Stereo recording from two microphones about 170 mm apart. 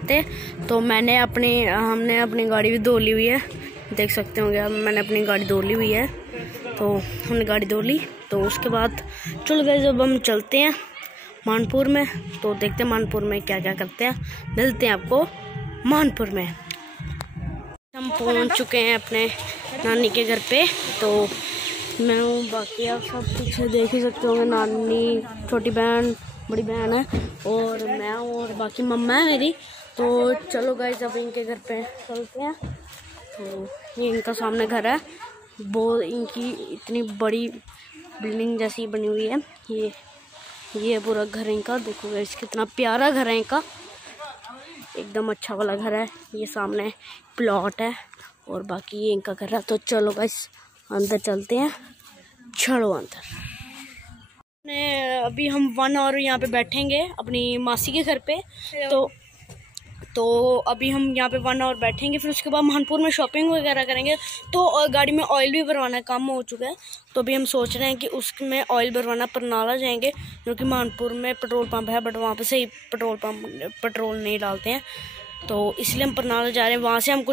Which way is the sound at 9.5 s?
35° left (ahead or behind).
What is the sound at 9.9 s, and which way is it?
A woman's voice, 15° left (ahead or behind).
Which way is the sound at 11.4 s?
25° left (ahead or behind).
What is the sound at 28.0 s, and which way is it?
Speech, 15° left (ahead or behind).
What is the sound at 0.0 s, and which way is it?
A woman's voice, 10° left (ahead or behind).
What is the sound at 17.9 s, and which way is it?
Speech, 5° left (ahead or behind).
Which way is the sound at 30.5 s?
15° left (ahead or behind).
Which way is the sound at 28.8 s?
20° left (ahead or behind).